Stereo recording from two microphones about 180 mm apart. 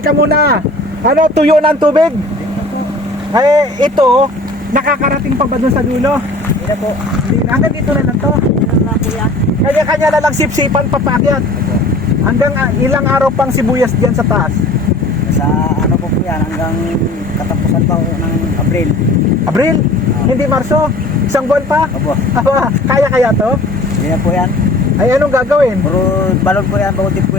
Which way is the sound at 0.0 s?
60° right (ahead or behind).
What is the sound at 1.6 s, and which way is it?
Speech, 25° right (ahead or behind).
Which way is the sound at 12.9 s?
10° right (ahead or behind).